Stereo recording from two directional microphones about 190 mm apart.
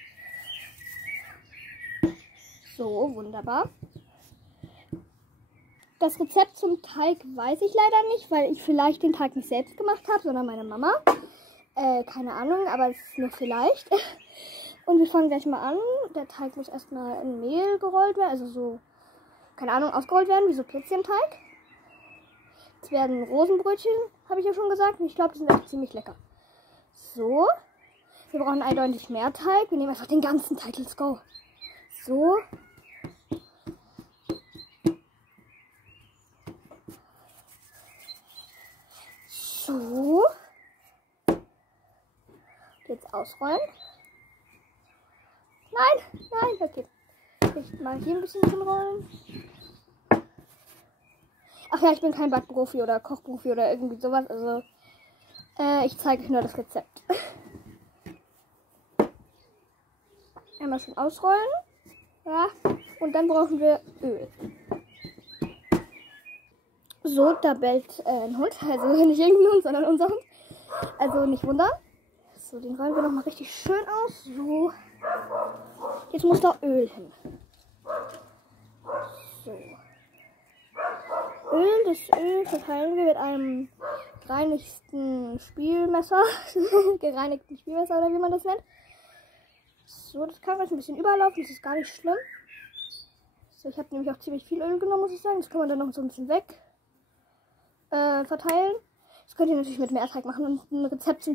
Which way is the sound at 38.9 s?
20° right (ahead or behind).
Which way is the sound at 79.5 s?
25° right (ahead or behind).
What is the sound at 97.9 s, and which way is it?
Speech, 25° right (ahead or behind).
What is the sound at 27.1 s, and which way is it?
Speech, 20° right (ahead or behind).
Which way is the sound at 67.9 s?
25° right (ahead or behind).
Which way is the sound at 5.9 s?
20° right (ahead or behind).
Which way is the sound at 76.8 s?
10° right (ahead or behind).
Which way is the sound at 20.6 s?
20° right (ahead or behind).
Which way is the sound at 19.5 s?
20° right (ahead or behind).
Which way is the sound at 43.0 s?
20° right (ahead or behind).